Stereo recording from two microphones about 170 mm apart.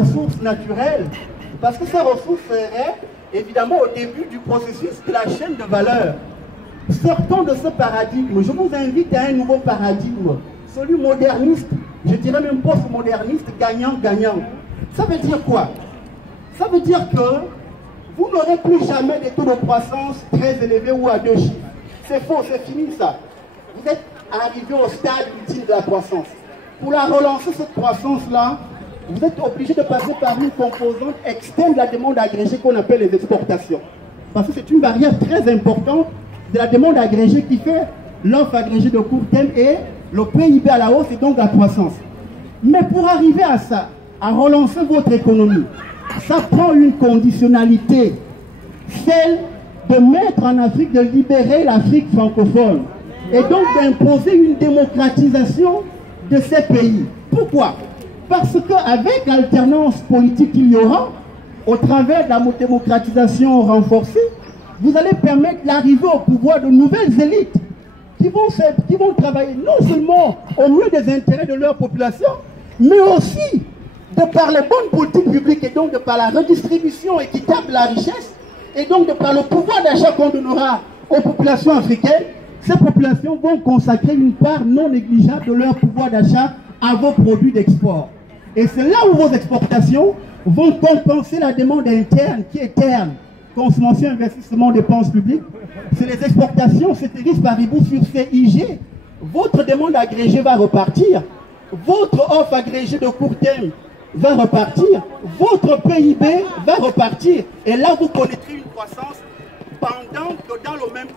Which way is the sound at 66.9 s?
50° left (ahead or behind).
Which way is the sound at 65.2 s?
45° left (ahead or behind).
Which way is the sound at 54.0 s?
55° left (ahead or behind).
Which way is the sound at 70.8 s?
10° left (ahead or behind).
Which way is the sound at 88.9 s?
45° left (ahead or behind).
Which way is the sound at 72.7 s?
20° right (ahead or behind).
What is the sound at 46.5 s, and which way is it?
A man's voice, 45° left (ahead or behind).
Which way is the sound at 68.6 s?
50° left (ahead or behind).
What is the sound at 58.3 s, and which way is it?
A man's voice, 45° left (ahead or behind).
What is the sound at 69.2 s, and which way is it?
A man's voice, 45° left (ahead or behind).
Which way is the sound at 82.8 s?
Centre (ahead or behind).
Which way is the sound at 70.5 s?
25° left (ahead or behind).